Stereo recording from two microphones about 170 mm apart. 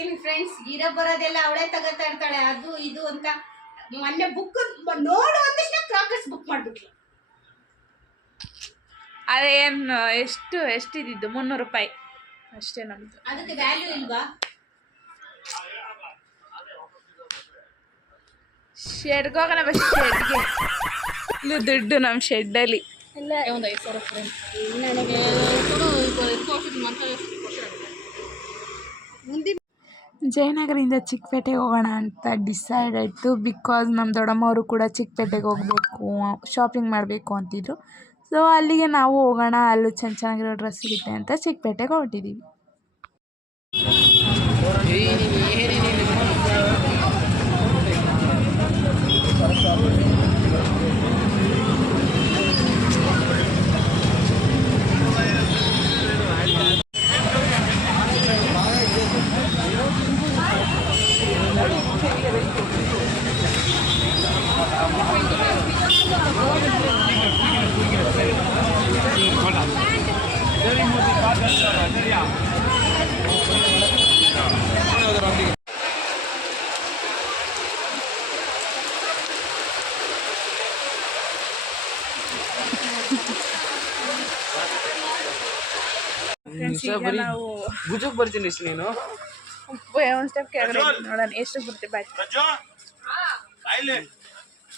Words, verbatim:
Friends ಗಿಡ ಬರೋದೆಲ್ಲ ಅವಳೇ ತಗೋತಾ ಇರ್ತಾಳೆ ಅದು ಇದು ಅಂತ. ಮೊನ್ನೆ ಬುಕ್ ನೋಡು ಅಂದಷ್ಟೇ ಕ್ರಾಕರ್ಸ್ ಬುಕ್ ಮಾಡ್ಬಿಟ್ಲು. ಅದೇನು ಎಷ್ಟು ಎಷ್ಟಿದ್ದು ಮುನ್ನೂರು ರೂಪಾಯಿ ಅಷ್ಟೇ ನಮ್ದು. ಅದಕ್ಕೆ ವ್ಯಾಲ್ಯೂ ಇಲ್ವಾ? ಶೆಡ್ಗೆ ಹೋಗೋಣ ಬಸ್. ಶೆಡ್ಗೆ ಇದು ದುಡ್ಡು ನಮ್ಮ ಶೆಡ್ಡಲ್ಲಿ ಎಲ್ಲ ಒಂದು ಐದು ಸಾವಿರ ಫ್ರೆಂಡ್ಸ್. ನನಗೆ ಮುಂದಿನ ಜಯನಗರದಿಂದ ಚಿಕ್ಕಪೇಟೆಗೆ ಹೋಗೋಣ ಅಂತ ಡಿಸೈಡ್ ಆಯಿತು. ಬಿಕಾಸ್ ನಮ್ಮ ದೊಡ್ಡಮ್ಮವರು ಕೂಡ ಚಿಕ್ಕಪೇಟೆಗೆ ಹೋಗಬೇಕು, ಶಾಪಿಂಗ್ ಮಾಡಬೇಕು ಅಂತಿದ್ರು. ಸೊ ಅಲ್ಲಿಗೆ ನಾವು ಹೋಗೋಣ, ಅಲ್ಲೂ ಚೆನ್ನ ಚೆನ್ನಾಗಿರೋ ಡ್ರೆಸ್ ಸಿಗುತ್ತೆ ಅಂತ ಚಿಕ್ಕಪೇಟೆಗೆ ಹೊರಟಿದ್ದೀವಿ. ಗುಜಕ್ ಬರ್ತೀನಿ ನೀನು ಒಂದು ಸ್ಟೆಪ್ ಕೆಳಗಡೆ ನೋಡೋಣ ಎಷ್ಟು ಬರುತ್ತೆ. ಬಾಯ್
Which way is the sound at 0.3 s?
90° left.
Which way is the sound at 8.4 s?
Centre (ahead or behind).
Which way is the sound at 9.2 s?
5° right (ahead or behind).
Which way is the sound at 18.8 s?
Centre (ahead or behind).